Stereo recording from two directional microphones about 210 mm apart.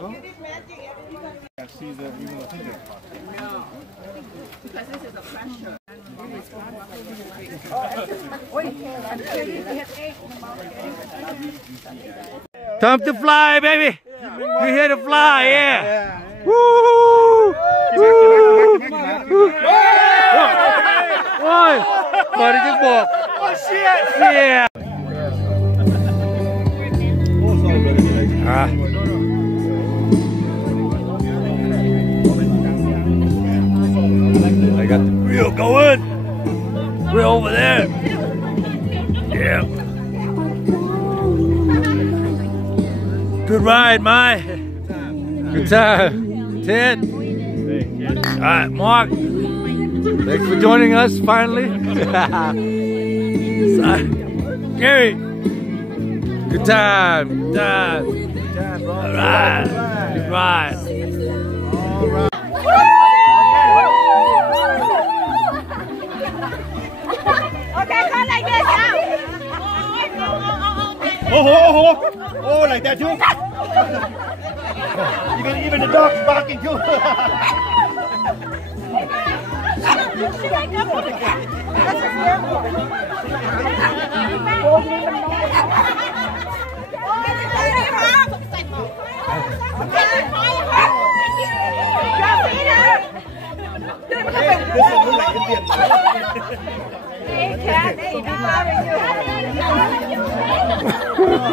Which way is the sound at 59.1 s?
5° left (ahead or behind).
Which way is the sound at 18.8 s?
50° left (ahead or behind).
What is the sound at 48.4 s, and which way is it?
Speech, centre (ahead or behind).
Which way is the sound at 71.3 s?
40° right (ahead or behind).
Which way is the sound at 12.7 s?
Centre (ahead or behind).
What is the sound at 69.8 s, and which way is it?
Music, 30° right (ahead or behind).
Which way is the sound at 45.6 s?
Centre (ahead or behind).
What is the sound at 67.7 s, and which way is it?
Music, centre (ahead or behind).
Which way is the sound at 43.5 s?
Centre (ahead or behind).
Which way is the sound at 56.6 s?
Centre (ahead or behind).